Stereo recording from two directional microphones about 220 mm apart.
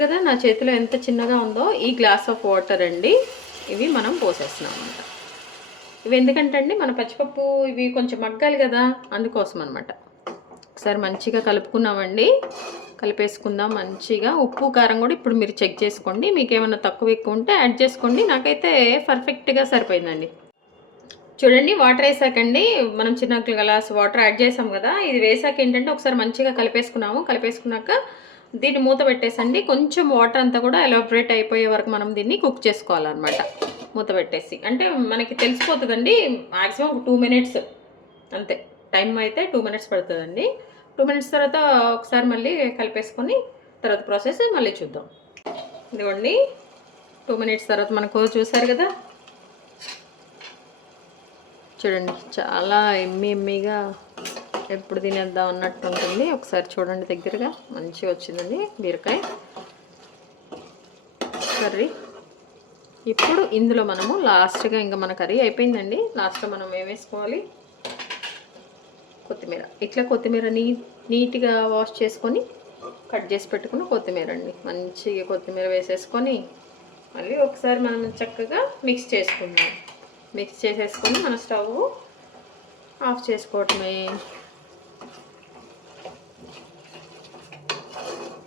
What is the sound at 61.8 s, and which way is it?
Speech, 55° left (ahead or behind).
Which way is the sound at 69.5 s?
45° left (ahead or behind).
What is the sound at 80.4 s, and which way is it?
A woman's voice, 50° left (ahead or behind).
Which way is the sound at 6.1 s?
50° left (ahead or behind).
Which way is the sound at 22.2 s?
45° left (ahead or behind).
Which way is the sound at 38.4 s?
45° left (ahead or behind).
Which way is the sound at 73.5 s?
50° left (ahead or behind).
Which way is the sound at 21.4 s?
40° left (ahead or behind).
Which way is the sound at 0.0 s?
40° left (ahead or behind).